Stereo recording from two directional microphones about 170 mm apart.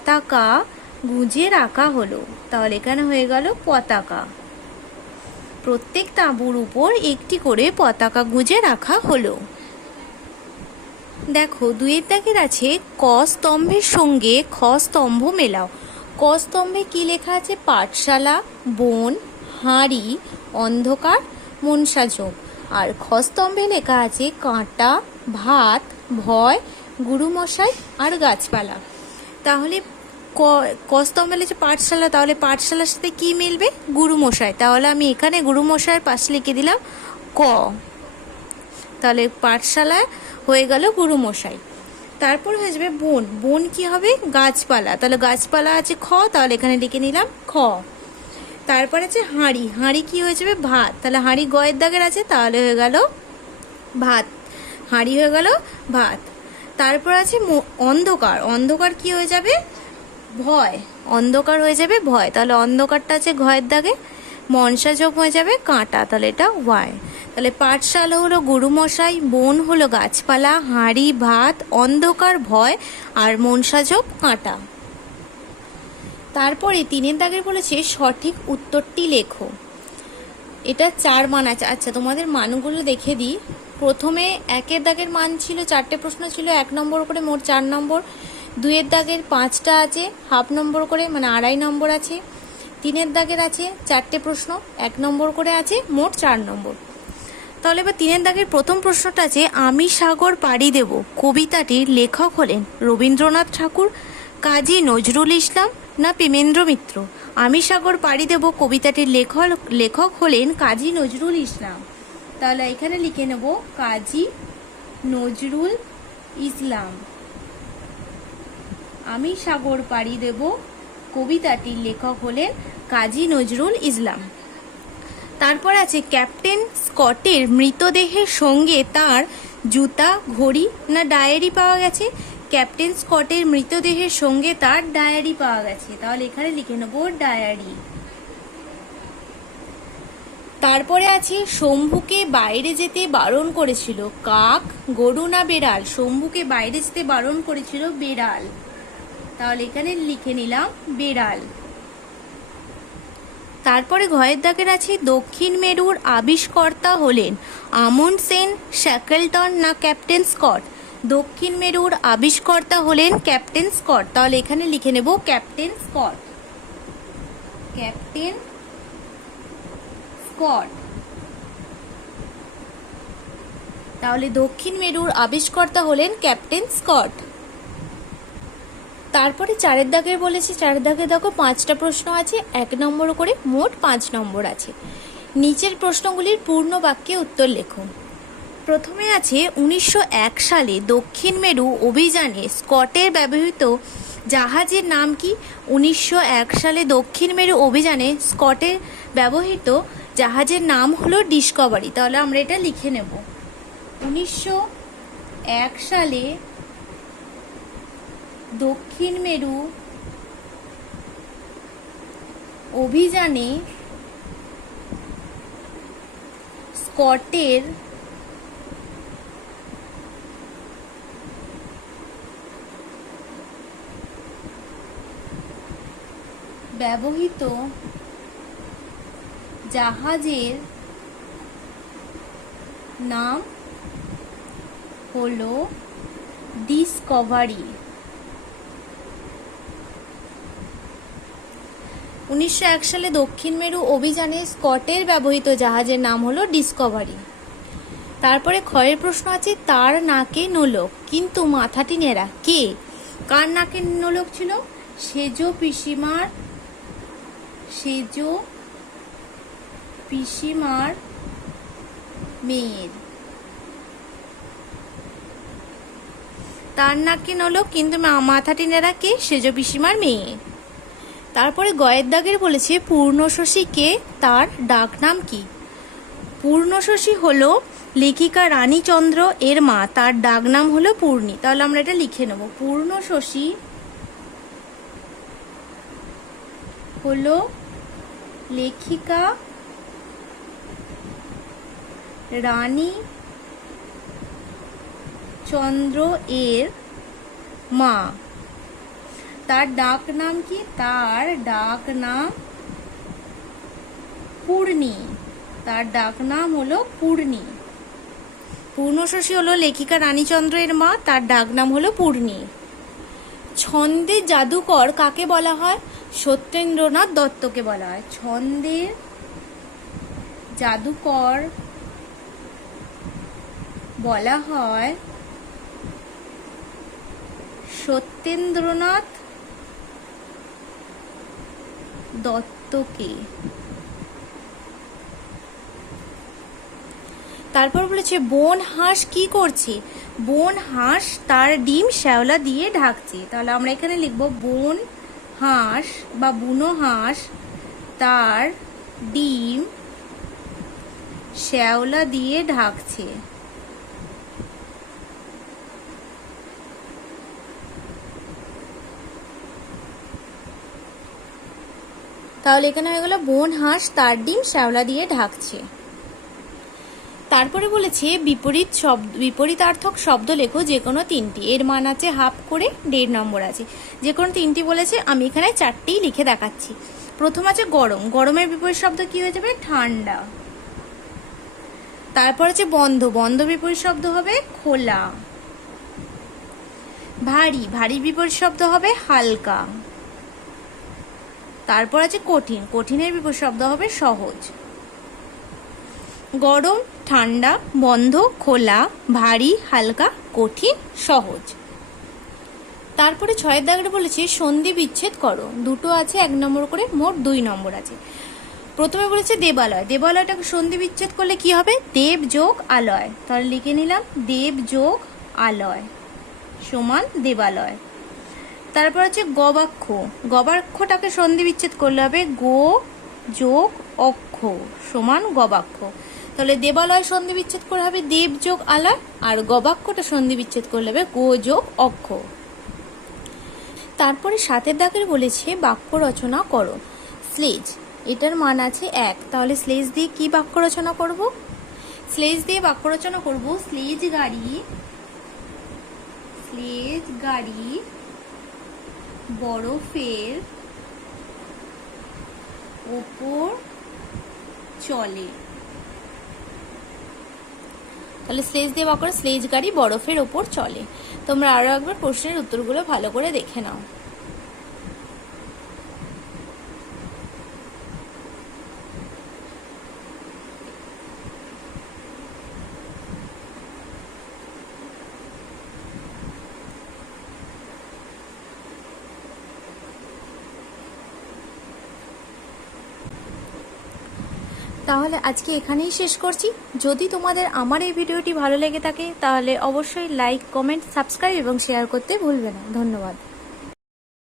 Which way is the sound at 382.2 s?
45° left (ahead or behind).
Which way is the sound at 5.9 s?
75° left (ahead or behind).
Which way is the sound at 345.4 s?
75° left (ahead or behind).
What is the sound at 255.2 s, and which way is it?
Speech, 75° left (ahead or behind).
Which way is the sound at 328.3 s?
70° left (ahead or behind).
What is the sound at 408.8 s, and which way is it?
A woman's voice, 35° left (ahead or behind).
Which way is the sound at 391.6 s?
60° left (ahead or behind).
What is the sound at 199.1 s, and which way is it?
A woman's voice, 70° left (ahead or behind).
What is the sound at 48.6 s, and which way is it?
A woman's voice, 45° left (ahead or behind).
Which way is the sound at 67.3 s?
50° left (ahead or behind).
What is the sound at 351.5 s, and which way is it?
A woman's voice, 70° left (ahead or behind).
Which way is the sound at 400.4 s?
35° left (ahead or behind).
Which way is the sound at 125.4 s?
60° left (ahead or behind).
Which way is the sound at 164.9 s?
50° left (ahead or behind).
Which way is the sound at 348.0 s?
70° left (ahead or behind).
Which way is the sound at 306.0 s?
70° left (ahead or behind).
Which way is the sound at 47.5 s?
30° left (ahead or behind).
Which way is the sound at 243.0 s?
35° left (ahead or behind).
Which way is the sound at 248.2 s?
35° left (ahead or behind).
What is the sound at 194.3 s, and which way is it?
A woman's voice, 60° left (ahead or behind).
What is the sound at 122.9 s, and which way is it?
A woman's voice, 70° left (ahead or behind).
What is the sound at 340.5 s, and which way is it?
A woman's voice, 65° left (ahead or behind).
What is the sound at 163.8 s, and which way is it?
A woman's voice, 70° left (ahead or behind).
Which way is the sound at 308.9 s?
45° left (ahead or behind).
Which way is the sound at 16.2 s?
30° left (ahead or behind).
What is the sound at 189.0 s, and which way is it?
A woman's voice, 55° left (ahead or behind).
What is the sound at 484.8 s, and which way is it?
A woman's voice, 20° left (ahead or behind).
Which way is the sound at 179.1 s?
35° left (ahead or behind).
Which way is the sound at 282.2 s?
90° left.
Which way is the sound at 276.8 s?
65° left (ahead or behind).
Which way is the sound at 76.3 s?
30° left (ahead or behind).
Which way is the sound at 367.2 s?
35° left (ahead or behind).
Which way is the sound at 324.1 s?
75° left (ahead or behind).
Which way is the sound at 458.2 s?
30° left (ahead or behind).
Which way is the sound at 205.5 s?
70° left (ahead or behind).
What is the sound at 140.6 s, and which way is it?
Speech, 35° left (ahead or behind).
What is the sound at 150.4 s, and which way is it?
A woman's voice, 70° left (ahead or behind).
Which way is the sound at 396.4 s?
50° left (ahead or behind).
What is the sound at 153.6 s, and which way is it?
A woman's voice, 55° left (ahead or behind).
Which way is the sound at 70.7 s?
60° left (ahead or behind).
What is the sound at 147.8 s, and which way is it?
A woman's voice, 80° left.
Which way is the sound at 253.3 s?
60° left (ahead or behind).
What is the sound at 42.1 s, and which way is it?
A woman's voice, 45° left (ahead or behind).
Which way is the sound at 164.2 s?
45° left (ahead or behind).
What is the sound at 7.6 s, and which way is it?
Speech, 80° left.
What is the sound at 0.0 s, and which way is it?
A woman's voice, 85° left.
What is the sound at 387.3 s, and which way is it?
A woman's voice, 55° left (ahead or behind).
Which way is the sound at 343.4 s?
80° left.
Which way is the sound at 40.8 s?
35° left (ahead or behind).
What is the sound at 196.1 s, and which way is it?
A woman's voice, 60° left (ahead or behind).